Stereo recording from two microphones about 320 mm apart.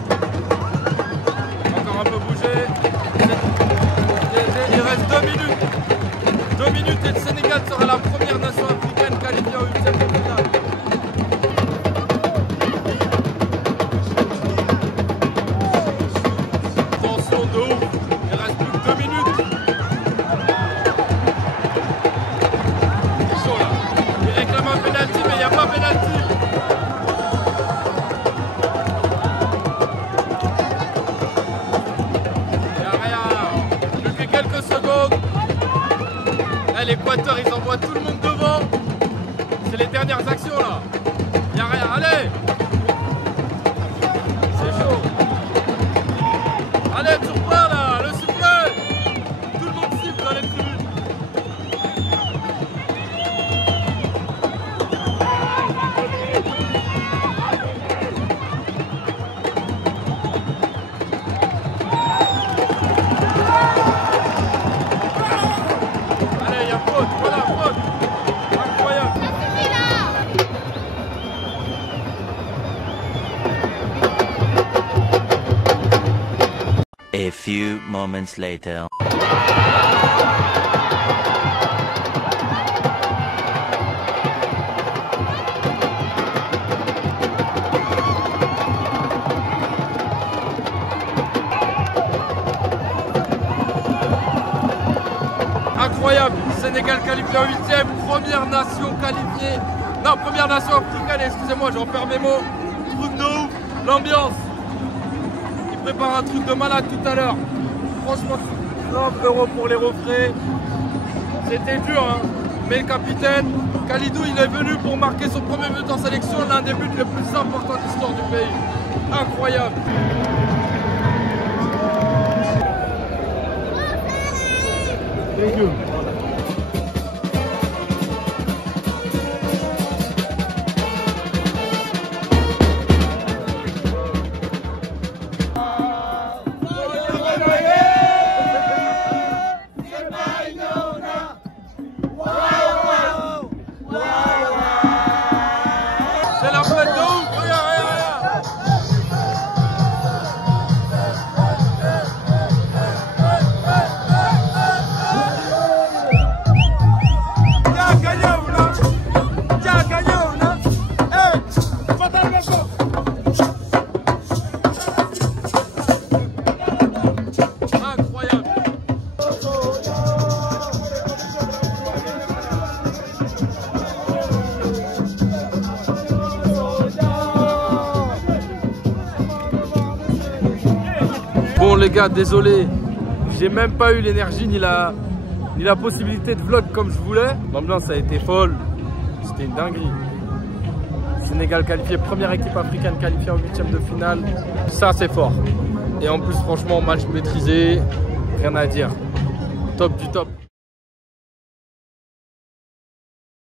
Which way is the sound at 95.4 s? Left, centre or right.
Centre.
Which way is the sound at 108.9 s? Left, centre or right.
Centre.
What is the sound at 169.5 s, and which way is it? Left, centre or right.
Music, centre.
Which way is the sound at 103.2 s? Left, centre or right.
Centre.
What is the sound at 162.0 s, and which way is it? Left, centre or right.
Music, left.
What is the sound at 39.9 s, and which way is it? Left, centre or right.
Music, centre.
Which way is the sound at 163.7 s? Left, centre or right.
Centre.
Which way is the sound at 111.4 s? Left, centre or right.
Centre.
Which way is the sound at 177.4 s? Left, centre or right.
Centre.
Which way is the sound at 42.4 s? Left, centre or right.
Left.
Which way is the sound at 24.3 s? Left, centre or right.
Centre.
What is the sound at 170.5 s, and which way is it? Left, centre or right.
Music, centre.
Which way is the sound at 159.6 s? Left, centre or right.
Centre.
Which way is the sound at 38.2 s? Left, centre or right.
Centre.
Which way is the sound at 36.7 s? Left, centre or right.
Centre.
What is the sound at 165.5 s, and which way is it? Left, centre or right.
Music, centre.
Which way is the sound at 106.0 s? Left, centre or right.
Centre.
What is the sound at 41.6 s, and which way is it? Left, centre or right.
Music, centre.